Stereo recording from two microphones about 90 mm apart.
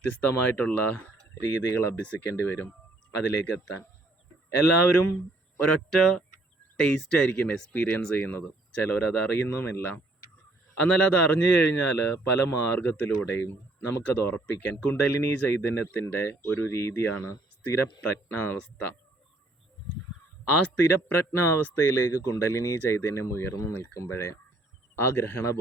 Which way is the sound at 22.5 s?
30° left (ahead or behind).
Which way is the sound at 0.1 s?
20° left (ahead or behind).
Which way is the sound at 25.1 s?
20° left (ahead or behind).